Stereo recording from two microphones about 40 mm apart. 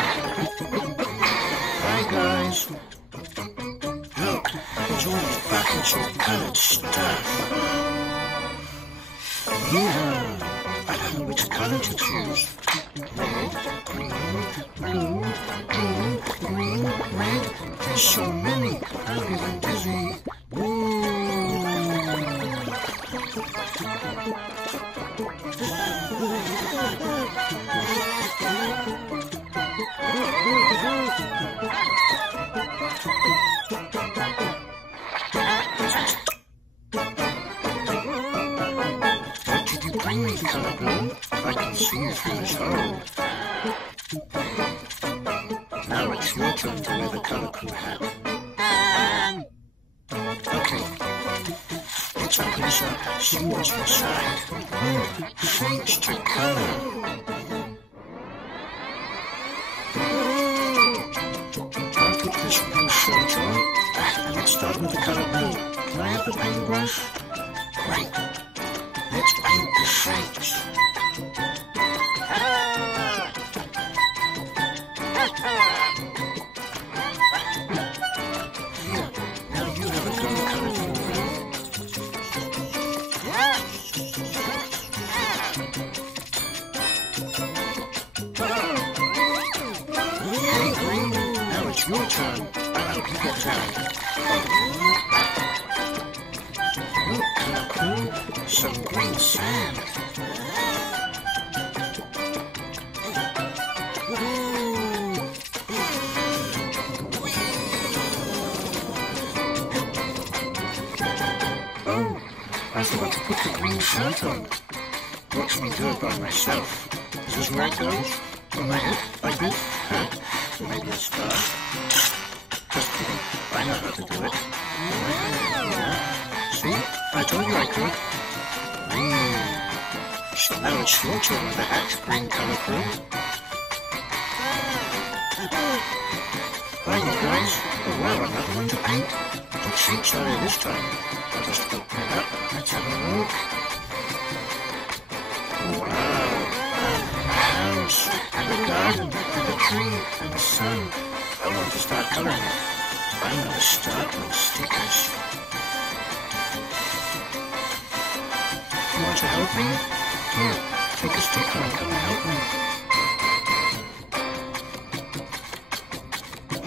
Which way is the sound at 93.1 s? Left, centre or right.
Centre.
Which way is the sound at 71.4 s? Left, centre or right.
Centre.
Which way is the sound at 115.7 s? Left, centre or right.
Centre.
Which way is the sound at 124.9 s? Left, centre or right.
Centre.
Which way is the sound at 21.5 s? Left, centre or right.
Centre.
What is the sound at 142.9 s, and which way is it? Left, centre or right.
Music, centre.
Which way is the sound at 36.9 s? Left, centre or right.
Centre.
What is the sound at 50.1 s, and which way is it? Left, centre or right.
Speech, centre.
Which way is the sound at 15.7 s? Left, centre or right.
Centre.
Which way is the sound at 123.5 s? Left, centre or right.
Centre.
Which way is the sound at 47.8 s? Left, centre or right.
Centre.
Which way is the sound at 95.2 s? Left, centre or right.
Centre.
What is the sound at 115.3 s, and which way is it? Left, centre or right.
Music, centre.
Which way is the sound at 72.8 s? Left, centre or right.
Centre.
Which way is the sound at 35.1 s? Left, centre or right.
Centre.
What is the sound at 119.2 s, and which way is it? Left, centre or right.
Music, centre.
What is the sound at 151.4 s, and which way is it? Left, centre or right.
Music, centre.